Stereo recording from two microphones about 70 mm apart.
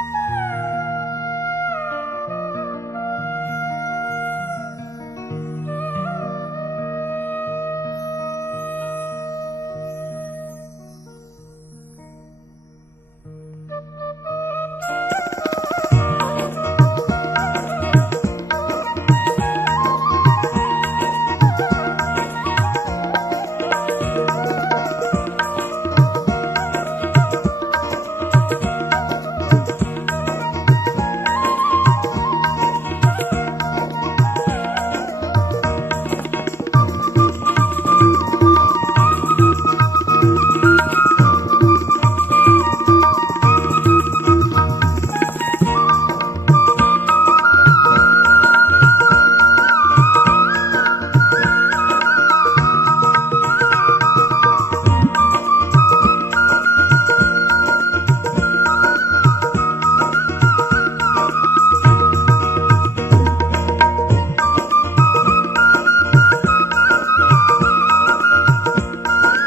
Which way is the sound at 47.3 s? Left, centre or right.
Left.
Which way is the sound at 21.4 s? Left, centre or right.
Left.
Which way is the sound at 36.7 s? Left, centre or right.
Left.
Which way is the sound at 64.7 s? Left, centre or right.
Left.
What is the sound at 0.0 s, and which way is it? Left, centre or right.
Music, left.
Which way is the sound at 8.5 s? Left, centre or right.
Left.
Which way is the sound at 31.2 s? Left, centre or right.
Left.